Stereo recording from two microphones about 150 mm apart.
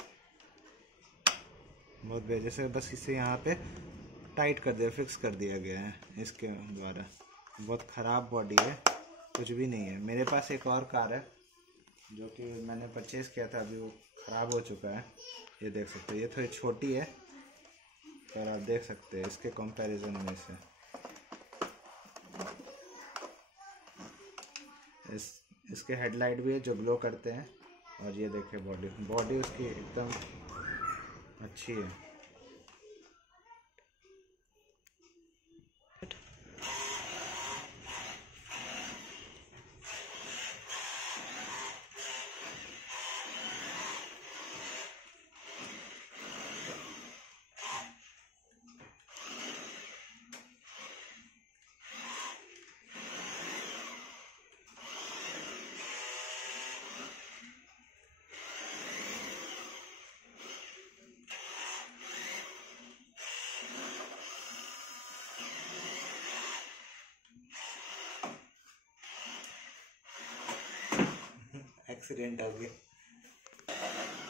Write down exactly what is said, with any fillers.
बहुत बढ़िया। जैसे बस इसे यहाँ पे टाइट कर दिया, फिक्स कर दिया गया है इसके द्वारा। बहुत ख़राब बॉडी है, कुछ भी नहीं है। मेरे पास एक और कार है जो कि मैंने परचेज़ किया था, अभी वो ख़राब हो चुका है। ये देख सकते हैं, ये थोड़ी छोटी है पर आप देख सकते हैं इसके कंपैरिजन में से इस इसके हेडलाइट भी है जो ग्लो करते हैं। और ये देखिए बॉडी बॉडी उसकी एकदम अच्छी है। एक्सीडेंट हो गया।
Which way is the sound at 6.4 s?
90° right.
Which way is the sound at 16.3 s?
65° right (ahead or behind).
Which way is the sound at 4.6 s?
90° right.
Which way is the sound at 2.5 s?
90° right.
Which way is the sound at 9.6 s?
90° right.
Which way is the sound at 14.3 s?
70° right (ahead or behind).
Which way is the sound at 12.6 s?
85° right.